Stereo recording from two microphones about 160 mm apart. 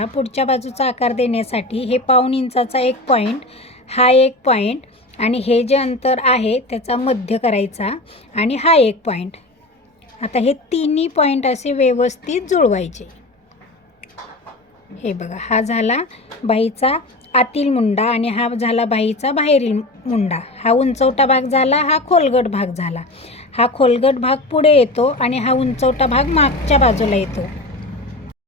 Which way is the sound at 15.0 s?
45° left (ahead or behind).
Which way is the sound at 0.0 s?
40° left (ahead or behind).